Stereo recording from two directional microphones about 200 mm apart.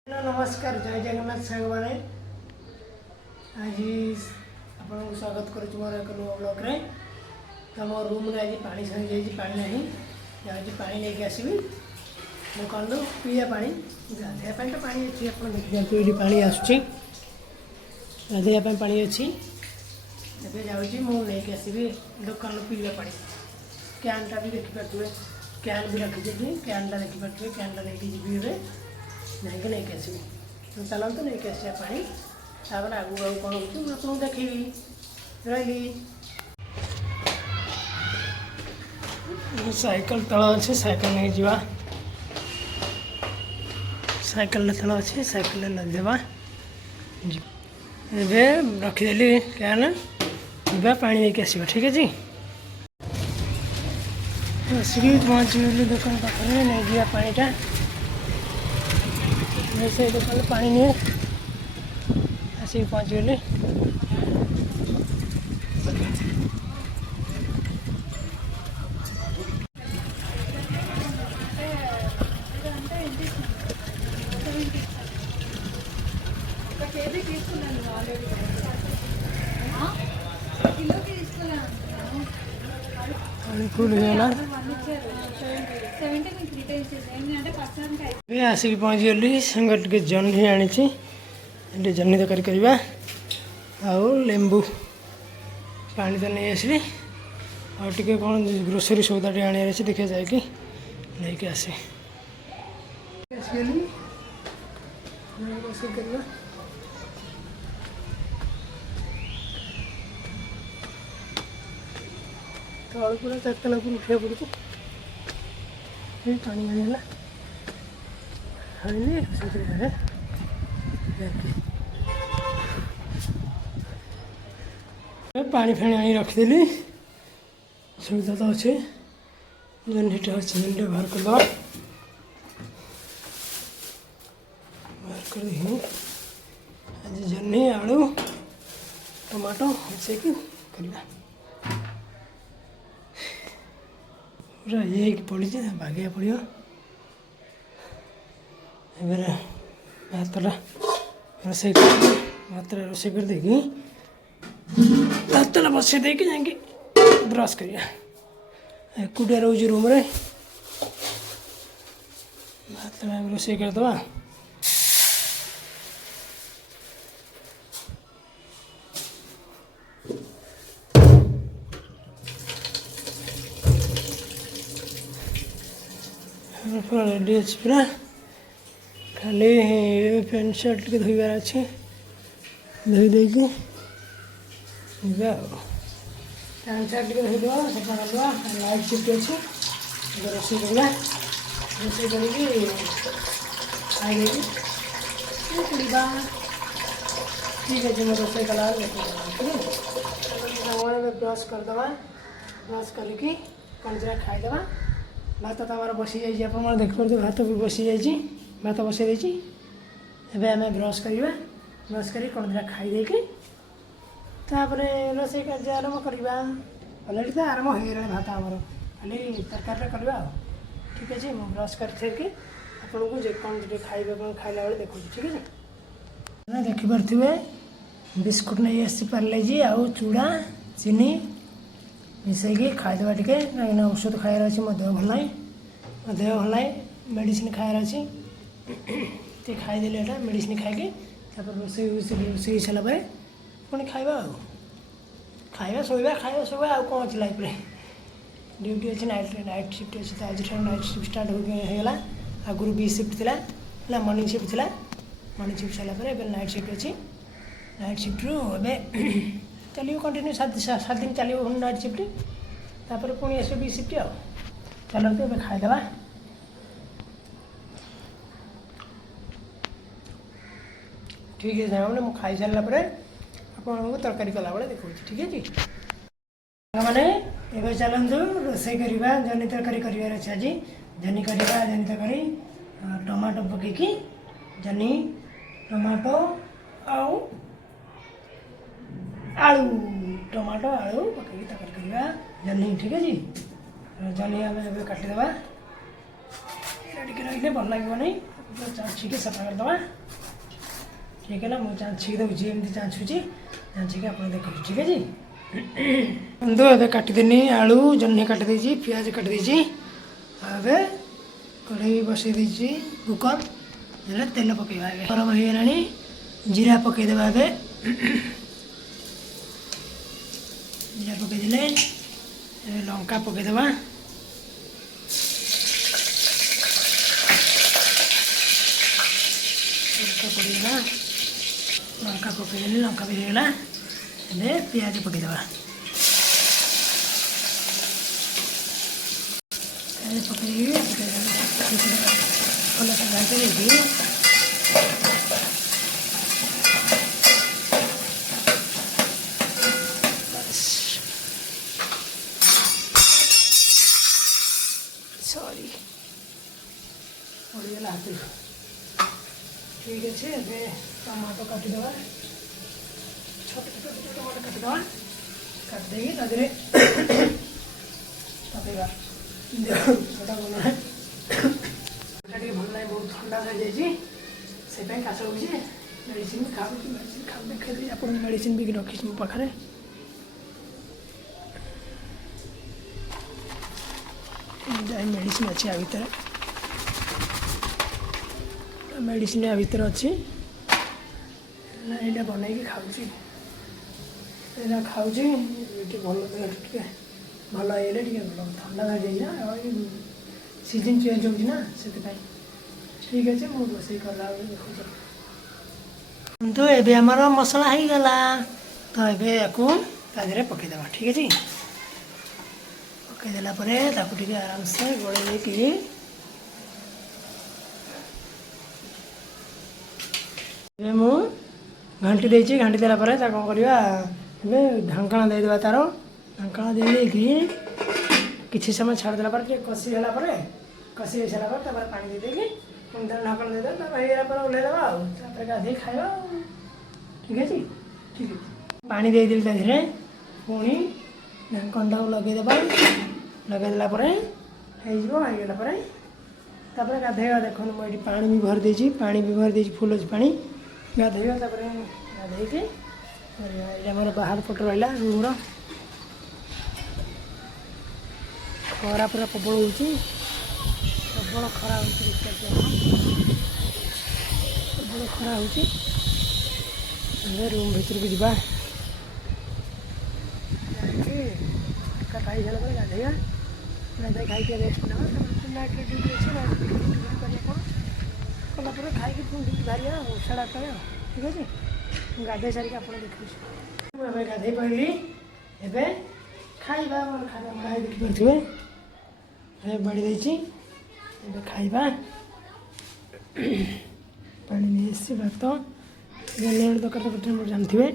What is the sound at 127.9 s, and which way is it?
Speech, centre (ahead or behind).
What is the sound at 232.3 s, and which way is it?
A woman's voice, 10° right (ahead or behind).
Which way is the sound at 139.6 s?
5° right (ahead or behind).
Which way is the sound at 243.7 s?
Centre (ahead or behind).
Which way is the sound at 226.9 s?
10° right (ahead or behind).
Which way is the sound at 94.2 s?
Centre (ahead or behind).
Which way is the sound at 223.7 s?
10° left (ahead or behind).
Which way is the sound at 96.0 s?
Centre (ahead or behind).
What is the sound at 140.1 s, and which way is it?
Speech, centre (ahead or behind).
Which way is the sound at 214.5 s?
10° left (ahead or behind).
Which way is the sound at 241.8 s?
50° right (ahead or behind).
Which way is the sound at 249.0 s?
5° left (ahead or behind).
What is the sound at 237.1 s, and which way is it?
A woman's voice, centre (ahead or behind).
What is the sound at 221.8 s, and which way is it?
A woman's voice, 10° left (ahead or behind).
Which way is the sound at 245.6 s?
Centre (ahead or behind).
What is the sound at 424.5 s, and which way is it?
A woman's voice, 10° left (ahead or behind).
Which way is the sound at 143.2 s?
Centre (ahead or behind).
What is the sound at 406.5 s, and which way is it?
A woman's voice, 5° left (ahead or behind).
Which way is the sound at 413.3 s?
15° left (ahead or behind).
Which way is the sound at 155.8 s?
5° right (ahead or behind).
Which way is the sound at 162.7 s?
Centre (ahead or behind).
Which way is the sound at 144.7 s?
Centre (ahead or behind).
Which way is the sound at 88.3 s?
Centre (ahead or behind).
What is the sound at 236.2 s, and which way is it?
A woman's voice, 5° left (ahead or behind).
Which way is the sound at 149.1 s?
5° left (ahead or behind).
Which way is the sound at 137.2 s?
Centre (ahead or behind).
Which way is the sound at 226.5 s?
Centre (ahead or behind).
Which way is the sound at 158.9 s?
Centre (ahead or behind).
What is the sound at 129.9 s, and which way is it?
Speech, 5° right (ahead or behind).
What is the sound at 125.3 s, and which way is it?
Speech, 5° right (ahead or behind).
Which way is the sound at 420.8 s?
Centre (ahead or behind).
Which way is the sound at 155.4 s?
30° right (ahead or behind).